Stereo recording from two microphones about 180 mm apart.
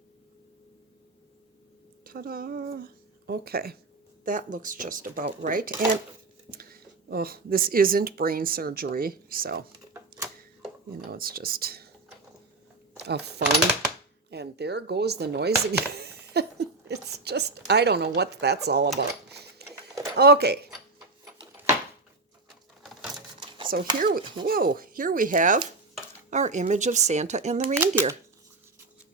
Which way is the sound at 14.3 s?
65° right (ahead or behind).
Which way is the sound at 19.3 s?
65° right (ahead or behind).